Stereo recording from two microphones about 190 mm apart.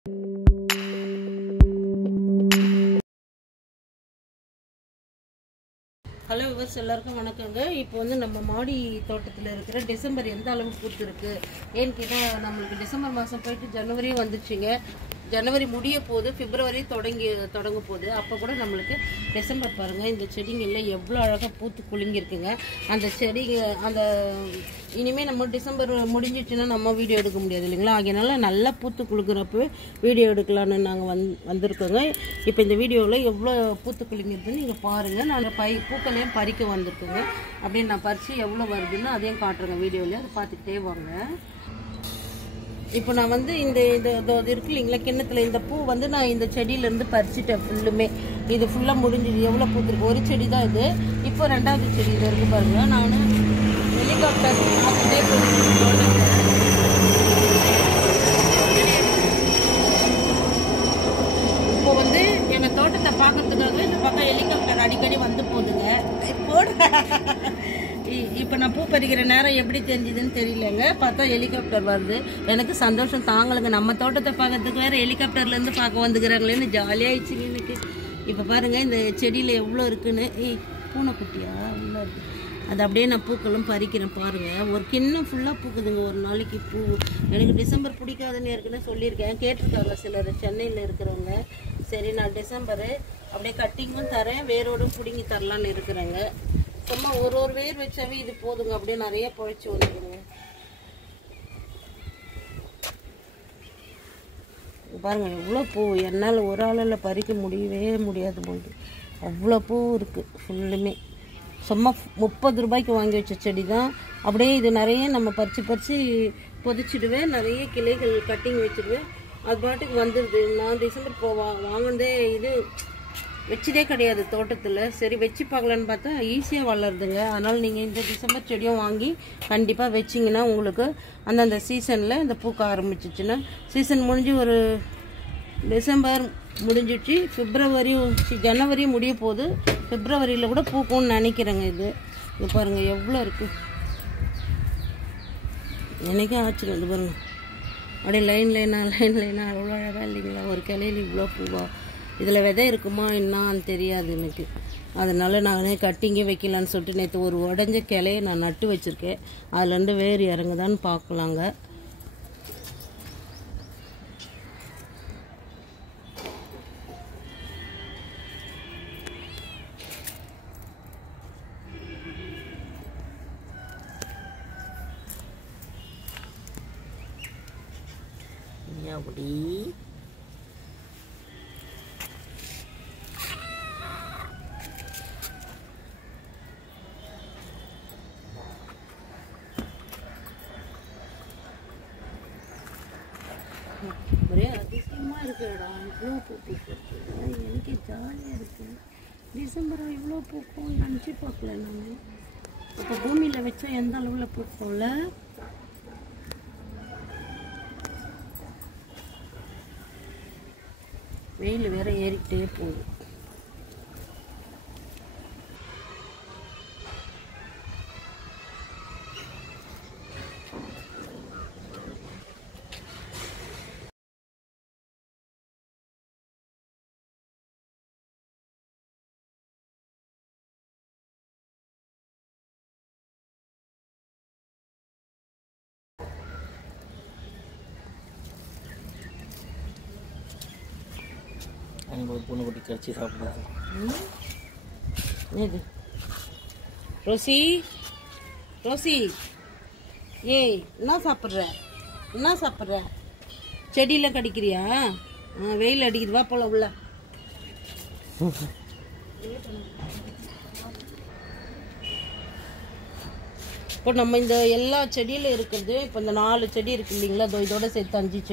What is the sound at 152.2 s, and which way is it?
A woman's voice, 45° left (ahead or behind).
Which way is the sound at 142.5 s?
25° left (ahead or behind).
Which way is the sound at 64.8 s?
35° left (ahead or behind).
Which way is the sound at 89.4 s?
50° left (ahead or behind).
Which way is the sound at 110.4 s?
Centre (ahead or behind).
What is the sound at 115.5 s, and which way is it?
Dishes, 20° left (ahead or behind).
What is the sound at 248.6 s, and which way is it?
Speech, 45° left (ahead or behind).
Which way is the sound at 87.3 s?
45° left (ahead or behind).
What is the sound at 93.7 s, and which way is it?
A woman's voice, 30° left (ahead or behind).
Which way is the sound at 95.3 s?
45° left (ahead or behind).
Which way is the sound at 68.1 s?
40° left (ahead or behind).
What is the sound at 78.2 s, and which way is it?
Speech, 55° left (ahead or behind).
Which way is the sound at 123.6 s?
45° left (ahead or behind).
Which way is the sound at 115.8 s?
40° left (ahead or behind).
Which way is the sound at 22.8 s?
50° left (ahead or behind).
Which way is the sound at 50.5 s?
35° left (ahead or behind).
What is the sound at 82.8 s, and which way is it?
Speech, 65° left (ahead or behind).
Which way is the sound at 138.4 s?
25° left (ahead or behind).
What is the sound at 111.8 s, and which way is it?
Speech, 10° right (ahead or behind).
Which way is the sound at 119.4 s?
40° left (ahead or behind).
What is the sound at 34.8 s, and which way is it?
A woman's voice, 50° left (ahead or behind).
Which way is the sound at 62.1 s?
40° left (ahead or behind).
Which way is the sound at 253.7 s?
40° left (ahead or behind).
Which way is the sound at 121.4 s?
40° left (ahead or behind).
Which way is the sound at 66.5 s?
25° left (ahead or behind).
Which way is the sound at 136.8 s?
40° left (ahead or behind).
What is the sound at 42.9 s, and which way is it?
A woman's voice, 55° left (ahead or behind).